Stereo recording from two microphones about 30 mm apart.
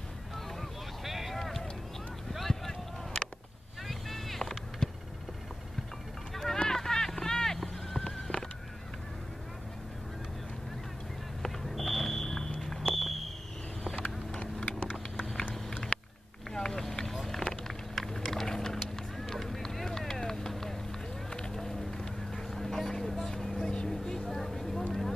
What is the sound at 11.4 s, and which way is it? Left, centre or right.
Smoke detector, centre.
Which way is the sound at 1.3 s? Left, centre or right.
Centre.